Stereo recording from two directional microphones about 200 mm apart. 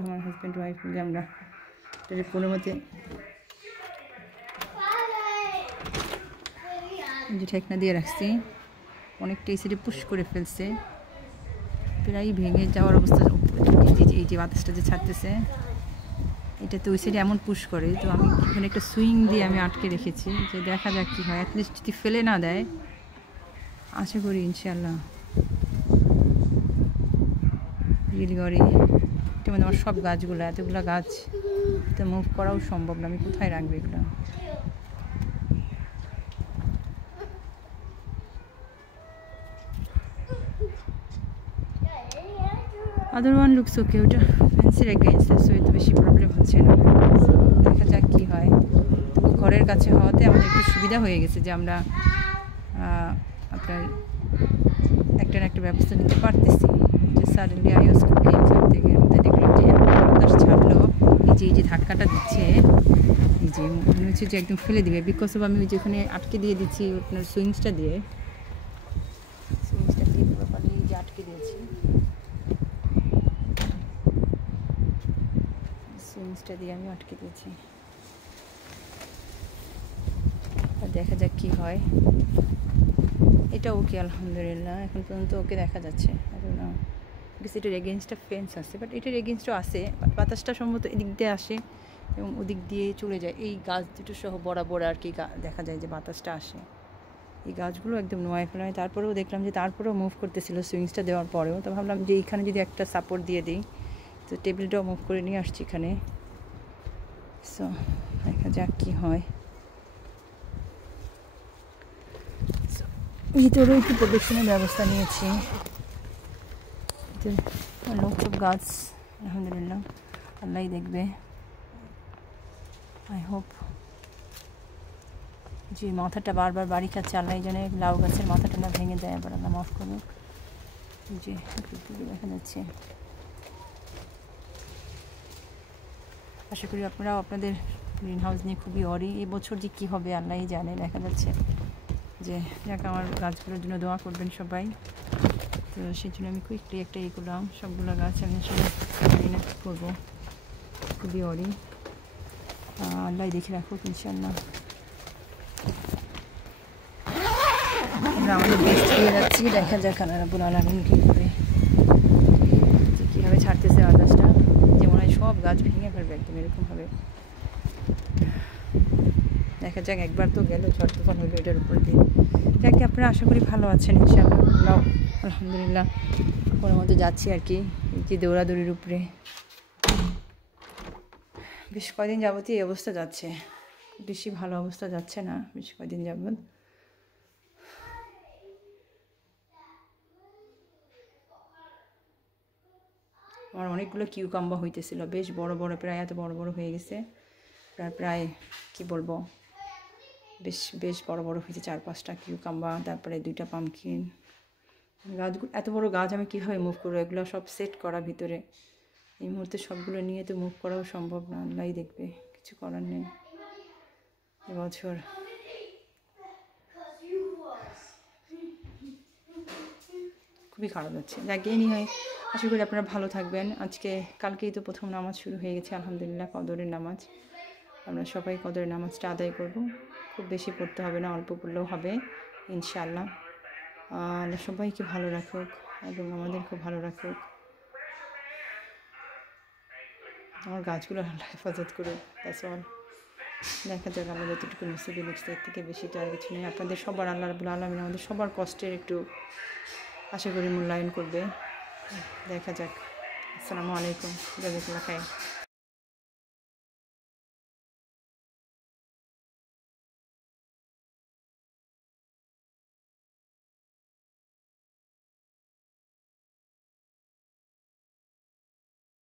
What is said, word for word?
আমার husband wife মিলে আমরা কোনো মতে যে ঠেকনা দিয়ে রাখছি, অনেকটা এসিডে পুশ করে ফেলছে, প্রায় ভেঙে যাওয়ার অবস্থা। এই যে বাতাসটা যে ছাড়তেছে এটা তো ওই সাইডে এমন পুশ করে, তো আমি এখানে একটা সুইং দিয়ে আমি আটকে রেখেছি যে দেখা যাক কী হয়। অ্যাটলিস্ট যদি ফেলে না দেয় আশা করি ইনশাল্লাহ রিলগড়ি এটা মানে আমার সব গাছগুলো, এতগুলো গাছ তো মুভ করাও সম্ভব না, আমি কোথায় রাখবো এগুলো। আদার ওয়ান লুকস ওকে, ওটা ফেন্সির এগেইনস্ট আছে, এত বেশি প্রবলেম হচ্ছে না। দেখা যাক কী হয়। তবু ঘরের কাছে হওয়াতে আমাদের একটু সুবিধা হয়ে গেছে যে আমরা আপনার একটা না একটা ব্যবস্থা নিতে পারতেছি। যে suddenly I was cooking something, এর মধ্যে দেখলাম যে বাতাস ছাড়লো, এই যে এই যে ধাক্কাটা দিচ্ছে, এই যে মনে হচ্ছে যে একদম ফেলে দিবে, বিকজ অফ আমি যেখানে আটকে দিয়ে দিচ্ছি আপনার সুইংসটা দিয়ে সুইংসটা দিয়ে প্রপারলি এই যে আটকে দিয়েছি, সুইংসটা দিয়ে আমি আটকে দিয়েছি। আর দেখা যাক কী হয়। এটা ওকে আলহামদুলিল্লাহ, এখন পর্যন্ত ওকে দেখা যাচ্ছে। না বিকজ এটার এগেনস্টটা ফেন্স আছে, বাট এটার এগেনস্টও আছে, বাতাসটা সম্ভবত এদিক দিয়ে আসে এবং ওদিক দিয়ে চলে যায়। এই গাছ দুটো সহ বরাবর আর কি দেখা যায় যে বাতাসটা আসে। এই গাছগুলো একদম নোয়ায় ফেলা হয়। তারপরেও দেখলাম যে তারপরেও মুভ করতেছিল সুইংসটা দেওয়ার পরেও, তো ভাবলাম যে এইখানে যদি একটা সাপোর্ট দিয়ে দিই, তো টেবিলটাও মুভ করে নিয়ে আসছি এখানে। সো দেখা যাক কী হয়। ভিতরেও একটু প্রোটেকশনের ব্যবস্থা নিয়েছি। লোক সব গাছ আলহামদুলিল্লাহ আল্লাহই দেখবে। আই হোপ যে মাথাটা বারবার বাড়ি খাচ্ছে, আল্লাহ জানে লাউ গাছের মাথাটা না ভেঙে দেয়, আবার আল্লাহ মাফ করুক। যে দেখা যাচ্ছে, আশা করি আপনারাও আপনাদের গ্রিন হাউস নিয়ে খুবই অরি। এবছর যে কী হবে আল্লাহই জানে। দেখা যাচ্ছে যে যাকে আমার গাছগুলোর জন্য দোয়া করবেন সবাই। তো সেই জন্য আমি কুইকলি একটা ইয়ে করলাম, সবগুলো গাছ আমি আসলে করবো, খুবই অরি। আল্লাহ দেখে রাখুক ইনশাল্লাহ। আমরা আমাদের বেস্ট হয়ে যাচ্ছি, দেখা যাক আল্লাহ রাব্বুল আলামিন কী করে যে কীভাবে ছাড়তেছে বাতাসটা, যে মনে হয় সব গাছ ভেঙে ফেলবে একদম এরকমভাবে। দেখা যাক, একবার তো গেল ঝড় তুফান হইলো এটার উপর দিয়ে। যাকে আপনারা আশা করি ভালো আছেন ইনশাআল্লাহ, আলহামদুলিল্লাহ কোনো মতো যাচ্ছি আর কি, এই যে দৌড়াদৌড়ির উপরে। বেশ কয়দিন যাবতই এই অবস্থা যাচ্ছে, বেশি ভালো অবস্থা যাচ্ছে না বেশ কয়দিন যাবত। আমার অনেকগুলো কিউকাম্বা হইতেছিল, বেশ বড় বড়, প্রায় এত বড় বড় হয়ে গেছে, প্রায় প্রায় কী বলবো, বেশ বেশ বড় বড় হয়েছে, চার পাঁচটা কিউকাম্বা, তারপরে দুইটা পামকিন। গাছগুলো এত বড় গাছ আমি কীভাবে মুভ করবো, এগুলো সব সেট করা ভিতরে, এই মুহূর্তে সবগুলো নিয়ে তো মুভ করাও সম্ভব না, আল্লাহই দেখবে, কিছু করার নেই। এবছর খুবই খারাপ যাচ্ছে। যাকে নিয়ে হয় আশা করি আপনারা ভালো থাকবেন। আজকে কালকেই তো প্রথম নামাজ শুরু হয়ে গেছে আলহামদুলিল্লাহ, কদরের নামাজ। আমরা সবাই কদরের নামাজটা আদায় করব, খুব বেশি পড়তে হবে না, অল্প পড়লেও হবে ইনশাআল্লাহ। আল্লাহ সবাইকে ভালো রাখুক এবং আমাদেরকেও ভালো রাখুক। আমার গাছগুলো আল্লাহ হেফাজত করুক, দ্যাটস অল। দেখা যাক আমরা যতটুকু নসিবে লিখছি, এর থেকে বেশি তো আর কিছু নেই। আপনাদের সবার আল্লাহ রাব্বুল আলামিন আমাদের সবার কষ্টের একটু আশা করি মূল্যায়ন করবে। দেখা যাক। আসসালামু আলাইকুম, জাযাকাল্লাহ খাইর।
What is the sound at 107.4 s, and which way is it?
Speech, centre (ahead or behind).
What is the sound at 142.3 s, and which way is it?
Speech, 5° left (ahead or behind).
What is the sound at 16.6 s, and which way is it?
A woman's voice, centre (ahead or behind).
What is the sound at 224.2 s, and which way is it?
A woman's voice, 5° left (ahead or behind).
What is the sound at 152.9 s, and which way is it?
Speech, 15° left (ahead or behind).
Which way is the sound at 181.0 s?
10° right (ahead or behind).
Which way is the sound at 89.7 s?
Centre (ahead or behind).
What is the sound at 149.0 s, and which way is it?
Speech, 50° right (ahead or behind).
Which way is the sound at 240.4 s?
Centre (ahead or behind).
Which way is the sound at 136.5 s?
10° left (ahead or behind).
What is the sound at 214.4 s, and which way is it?
Speech, centre (ahead or behind).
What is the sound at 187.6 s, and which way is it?
Child singing, centre (ahead or behind).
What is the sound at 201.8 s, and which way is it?
Speech, centre (ahead or behind).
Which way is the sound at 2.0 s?
20° right (ahead or behind).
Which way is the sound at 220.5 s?
Centre (ahead or behind).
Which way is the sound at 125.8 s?
10° left (ahead or behind).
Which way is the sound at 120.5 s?
10° left (ahead or behind).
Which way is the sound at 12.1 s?
Centre (ahead or behind).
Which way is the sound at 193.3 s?
Centre (ahead or behind).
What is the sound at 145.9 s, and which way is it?
Speech, 5° left (ahead or behind).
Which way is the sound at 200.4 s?
Centre (ahead or behind).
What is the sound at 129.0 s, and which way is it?
Speech, 10° left (ahead or behind).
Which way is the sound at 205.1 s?
10° left (ahead or behind).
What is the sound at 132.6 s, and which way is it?
Speech, 20° left (ahead or behind).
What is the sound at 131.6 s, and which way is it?
Speech, 10° right (ahead or behind).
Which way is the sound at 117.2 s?
20° right (ahead or behind).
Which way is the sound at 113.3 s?
15° right (ahead or behind).